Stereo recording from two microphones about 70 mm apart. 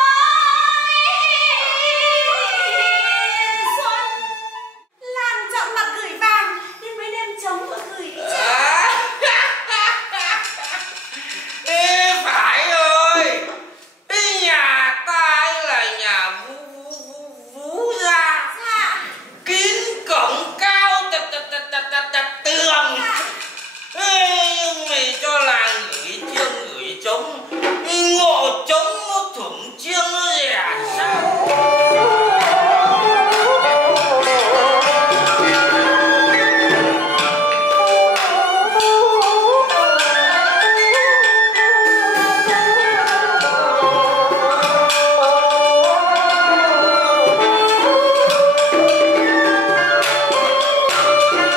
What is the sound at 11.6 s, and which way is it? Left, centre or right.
Child singing, centre.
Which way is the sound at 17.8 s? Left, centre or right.
Centre.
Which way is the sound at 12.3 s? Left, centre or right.
Centre.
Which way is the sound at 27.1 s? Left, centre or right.
Centre.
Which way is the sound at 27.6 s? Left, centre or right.
Centre.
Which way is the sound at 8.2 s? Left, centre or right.
Centre.